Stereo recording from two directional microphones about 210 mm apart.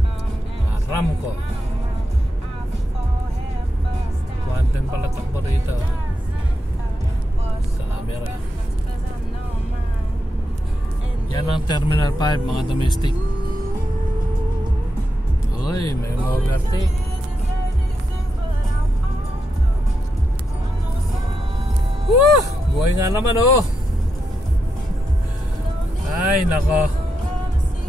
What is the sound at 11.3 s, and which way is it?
Speech, 20° left (ahead or behind).